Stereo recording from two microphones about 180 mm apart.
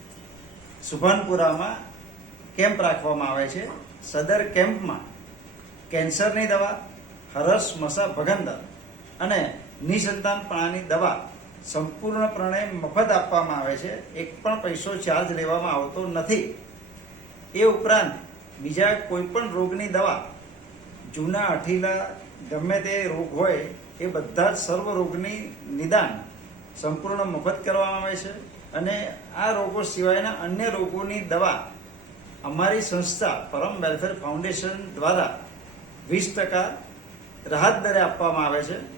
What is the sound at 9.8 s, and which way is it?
A man's voice, 40° left (ahead or behind).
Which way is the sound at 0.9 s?
45° left (ahead or behind).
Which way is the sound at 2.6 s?
40° left (ahead or behind).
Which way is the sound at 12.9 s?
40° left (ahead or behind).